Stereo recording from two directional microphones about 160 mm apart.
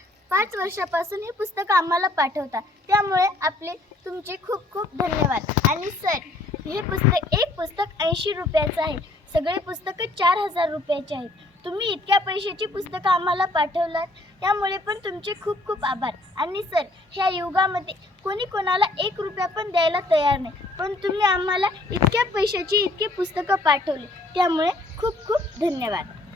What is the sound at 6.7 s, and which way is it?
A woman's voice, 20° right (ahead or behind).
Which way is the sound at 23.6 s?
30° right (ahead or behind).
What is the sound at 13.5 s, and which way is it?
Child singing, 30° right (ahead or behind).